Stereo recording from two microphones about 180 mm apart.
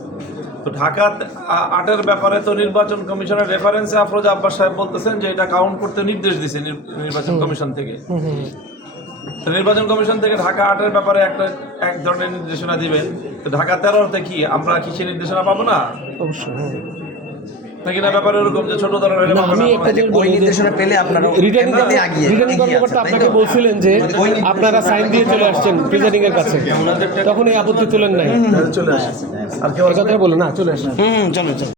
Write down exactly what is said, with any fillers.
তো ঢাকা আটের ব্যাপারে তো নির্বাচন কমিশনের রেফারেন্সে আফরোজা আব্বাস সাহেব বলতেছেন যে এটা কাউন্ট করতে নির্দেশ দিয়েছে নির্বাচন কমিশন থেকে। নির্বাচন কমিশন থেকে ঢাকা আটের ব্যাপারে একটা এক ধরনের নির্দেশনা দিবেন, তো ঢাকা তেরোতে কি আমরা কি সেই নির্দেশনা পাবো না? অবশ্যই নাকি না ব্যাপারে এরকম যে ছোট দলের আমি একটা যে ওই নির্দেশনা পেলে আপনারা রিটার্নিং রিটার্নিং কর্মকর্তা আপনাকে বলছিলেন যে আপনারা সাইন দিয়ে চলে আসছেন প্রিজাইডিং এর কাছে, তখন এই আপত্তি তোলেন নাই? চলে আসেন আর কেউ কথা বলে না, চলে আসেন। হুম চলো চলো।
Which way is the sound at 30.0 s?
40° right (ahead or behind).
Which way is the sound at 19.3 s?
40° right (ahead or behind).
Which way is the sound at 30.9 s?
65° left (ahead or behind).